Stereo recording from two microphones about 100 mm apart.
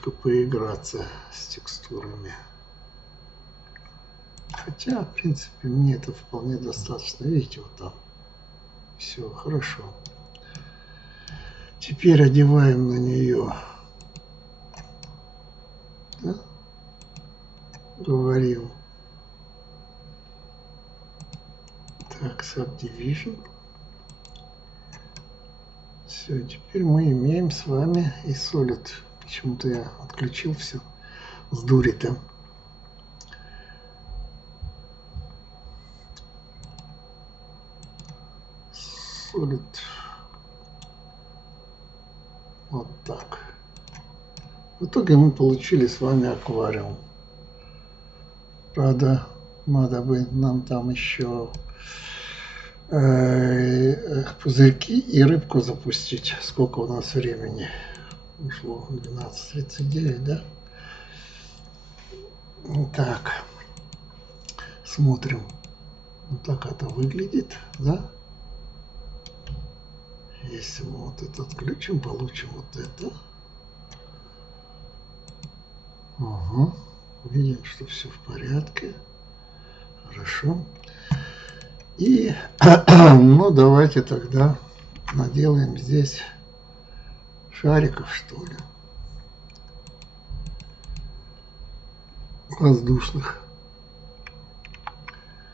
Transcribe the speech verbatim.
поиграться с текстурами. Хотя, в принципе, мне это вполне достаточно. Видите, вот там. Все хорошо. Теперь одеваем на нее. Да? Говорим. Так, Subdivision. Все, теперь мы имеем с вами и Solid. Почему-то я отключил все с дури-то. Solid. Вот так. В итоге мы получили с вами аквариум. Правда, надо бы нам там еще э, пузырьки и рыбку запустить. Сколько у нас времени? Ушло двенадцать тридцать девять, да? Так. Смотрим. Вот так это выглядит, да? Если мы вот это отключим, получим вот это. Угу. Видим, что все в порядке. Хорошо. И, ну, давайте тогда наделаем здесь шариков, что ли. Воздушных.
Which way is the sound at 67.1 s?
5° right (ahead or behind).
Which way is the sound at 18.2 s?
5° right (ahead or behind).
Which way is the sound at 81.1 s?
5° right (ahead or behind).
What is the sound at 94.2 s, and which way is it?
Computer keyboard, 15° right (ahead or behind).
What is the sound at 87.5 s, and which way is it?
Speech, 5° right (ahead or behind).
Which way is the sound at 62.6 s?
5° right (ahead or behind).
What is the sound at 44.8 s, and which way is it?
Speech, 5° right (ahead or behind).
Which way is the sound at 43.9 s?
25° left (ahead or behind).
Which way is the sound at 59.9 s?
5° right (ahead or behind).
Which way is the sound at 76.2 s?
5° right (ahead or behind).